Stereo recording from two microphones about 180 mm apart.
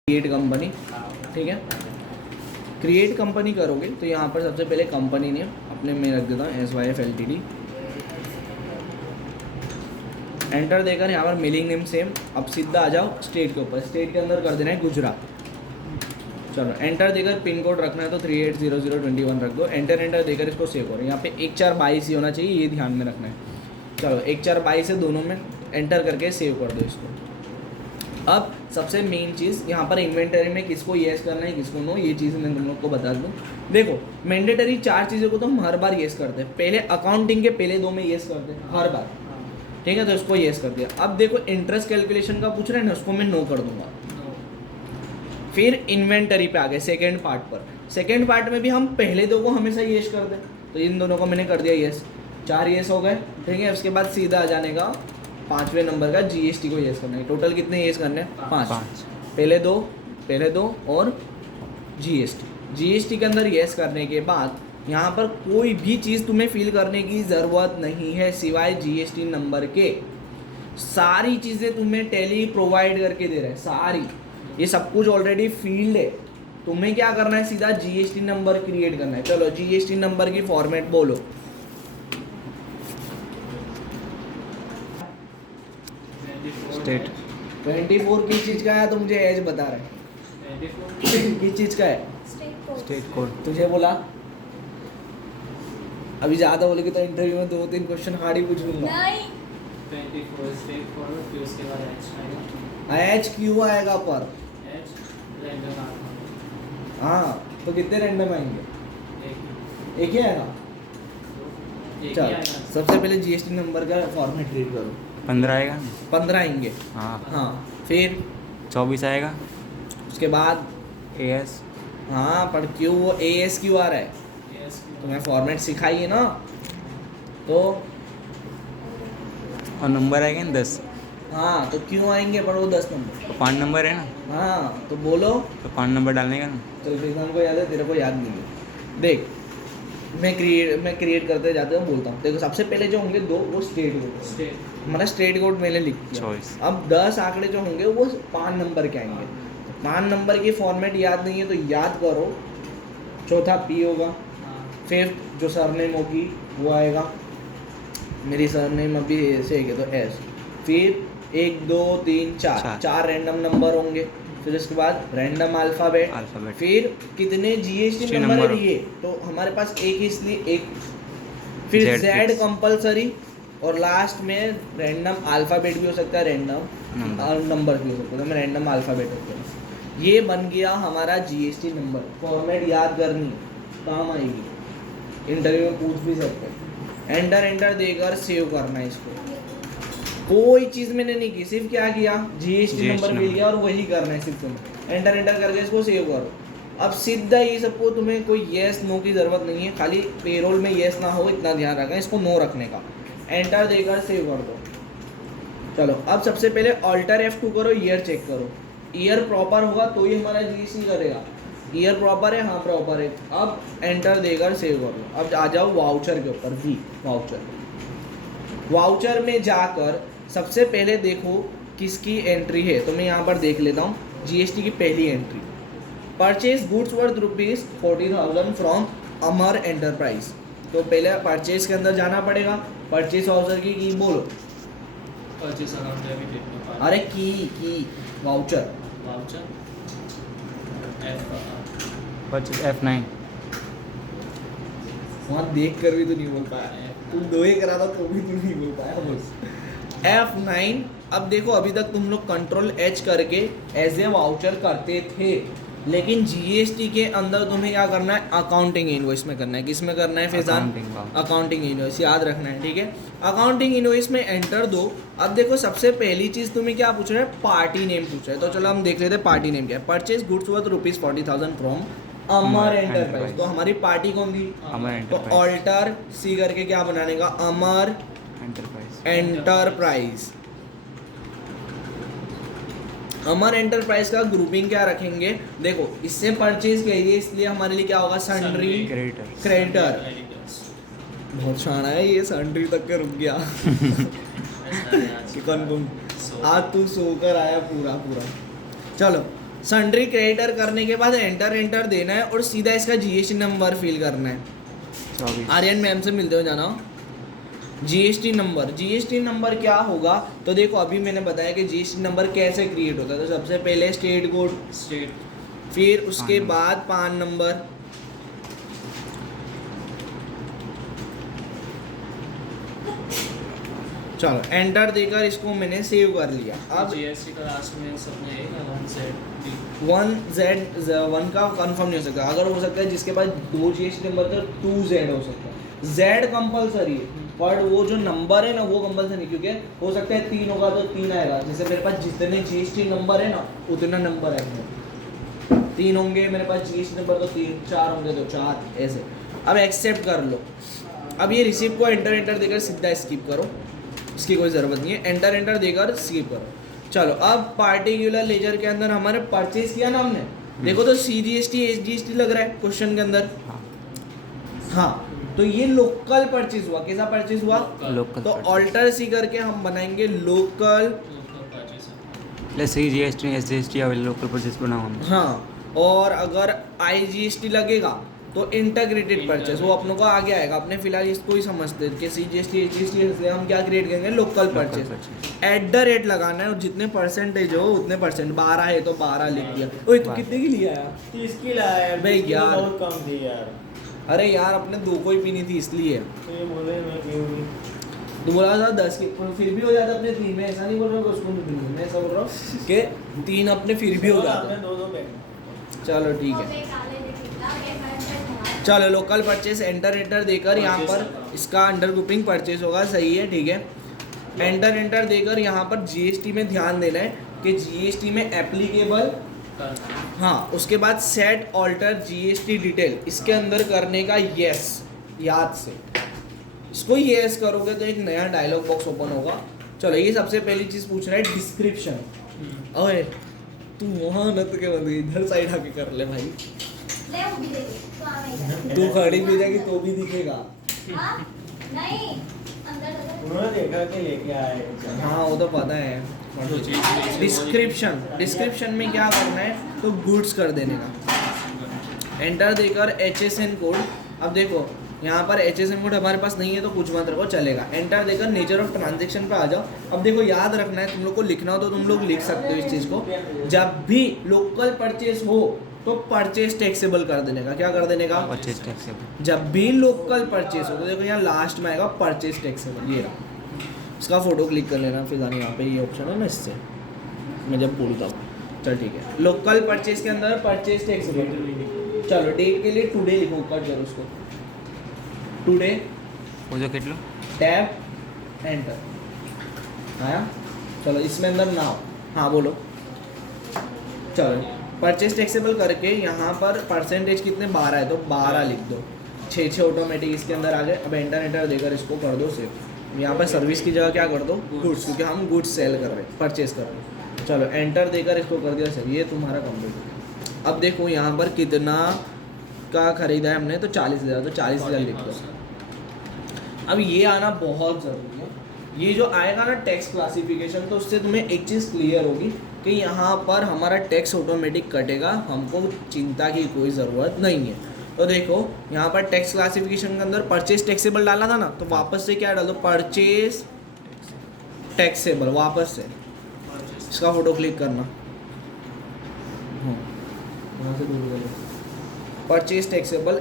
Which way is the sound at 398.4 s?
80° left.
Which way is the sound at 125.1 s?
70° left (ahead or behind).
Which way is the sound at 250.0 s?
65° left (ahead or behind).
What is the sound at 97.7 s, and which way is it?
Speech, 70° left (ahead or behind).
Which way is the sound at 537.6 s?
65° left (ahead or behind).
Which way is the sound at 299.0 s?
90° left.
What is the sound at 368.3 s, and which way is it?
A man's voice, 75° left (ahead or behind).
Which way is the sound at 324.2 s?
75° left (ahead or behind).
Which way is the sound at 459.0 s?
90° left.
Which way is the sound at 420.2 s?
70° left (ahead or behind).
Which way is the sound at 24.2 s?
60° left (ahead or behind).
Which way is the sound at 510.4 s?
70° left (ahead or behind).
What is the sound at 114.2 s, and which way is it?
Speech, 55° left (ahead or behind).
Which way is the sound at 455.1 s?
75° left (ahead or behind).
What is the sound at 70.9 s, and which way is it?
Speech, 65° left (ahead or behind).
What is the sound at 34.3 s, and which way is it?
Speech, 60° left (ahead or behind).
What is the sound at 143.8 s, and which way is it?
Speech, 60° left (ahead or behind).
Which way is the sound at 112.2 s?
90° left.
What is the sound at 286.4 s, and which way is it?
Speech, 90° left.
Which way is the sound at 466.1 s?
75° left (ahead or behind).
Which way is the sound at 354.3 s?
65° left (ahead or behind).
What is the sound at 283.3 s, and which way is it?
Speech, 80° left.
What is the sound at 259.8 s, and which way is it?
Speech, 70° left (ahead or behind).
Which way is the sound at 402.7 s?
60° left (ahead or behind).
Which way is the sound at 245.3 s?
70° left (ahead or behind).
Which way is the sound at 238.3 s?
70° left (ahead or behind).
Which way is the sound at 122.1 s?
75° left (ahead or behind).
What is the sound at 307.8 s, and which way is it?
Speech, 80° left.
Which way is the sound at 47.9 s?
65° left (ahead or behind).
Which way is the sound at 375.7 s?
75° left (ahead or behind).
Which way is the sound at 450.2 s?
75° left (ahead or behind).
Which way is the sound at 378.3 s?
75° left (ahead or behind).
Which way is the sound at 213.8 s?
60° left (ahead or behind).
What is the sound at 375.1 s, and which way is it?
Speech, 90° left.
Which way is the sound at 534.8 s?
70° left (ahead or behind).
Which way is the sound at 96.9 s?
50° left (ahead or behind).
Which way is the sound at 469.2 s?
70° left (ahead or behind).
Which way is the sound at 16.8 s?
60° left (ahead or behind).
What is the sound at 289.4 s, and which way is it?
Speech, 85° left.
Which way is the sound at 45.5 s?
60° left (ahead or behind).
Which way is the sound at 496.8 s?
75° left (ahead or behind).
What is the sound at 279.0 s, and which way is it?
Speech, 75° left (ahead or behind).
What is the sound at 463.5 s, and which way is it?
Speech, 85° left.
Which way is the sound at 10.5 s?
60° left (ahead or behind).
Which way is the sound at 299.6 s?
70° left (ahead or behind).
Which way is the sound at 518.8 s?
80° left.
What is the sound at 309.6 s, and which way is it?
Speech, 65° left (ahead or behind).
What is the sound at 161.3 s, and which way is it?
Speech, 60° left (ahead or behind).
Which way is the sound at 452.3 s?
75° left (ahead or behind).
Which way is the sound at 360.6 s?
70° left (ahead or behind).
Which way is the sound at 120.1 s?
75° left (ahead or behind).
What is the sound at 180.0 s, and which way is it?
A man's voice, 60° left (ahead or behind).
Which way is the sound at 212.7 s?
60° left (ahead or behind).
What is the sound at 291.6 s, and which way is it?
A woman's voice, 70° left (ahead or behind).